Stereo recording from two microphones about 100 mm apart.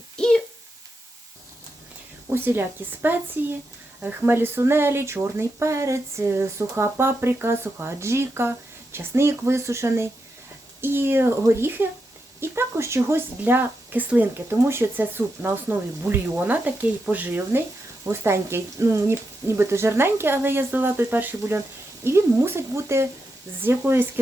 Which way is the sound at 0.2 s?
10° left (ahead or behind).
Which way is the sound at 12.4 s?
25° right (ahead or behind).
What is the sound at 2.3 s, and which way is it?
Speech, 20° right (ahead or behind).